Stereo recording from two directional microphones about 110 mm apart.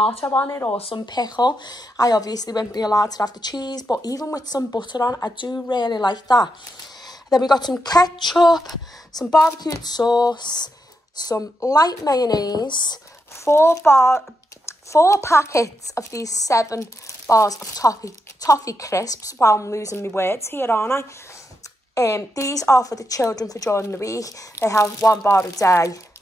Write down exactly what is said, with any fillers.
butter on it or some pickle. I obviously won't be allowed to have the cheese, but even with some butter on, I do really like that. Then we got some ketchup, some barbecued sauce, some light mayonnaise, four bar, four packets of these seven bars of toffee, toffee crisps. While I'm losing my words here, aren't I? Um, these are for the children for during the week. They have one bar a day.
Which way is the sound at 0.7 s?
55° left (ahead or behind).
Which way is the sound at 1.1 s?
40° left (ahead or behind).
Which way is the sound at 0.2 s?
25° left (ahead or behind).